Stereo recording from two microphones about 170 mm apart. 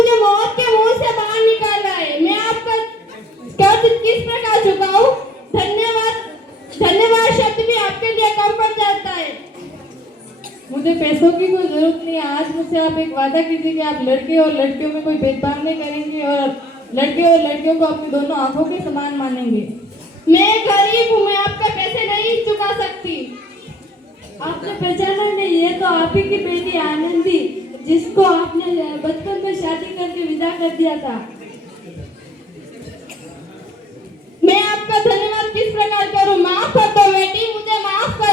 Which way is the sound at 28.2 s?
15° left (ahead or behind).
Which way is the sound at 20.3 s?
20° left (ahead or behind).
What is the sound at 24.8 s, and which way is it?
Speech, 15° left (ahead or behind).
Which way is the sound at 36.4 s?
15° left (ahead or behind).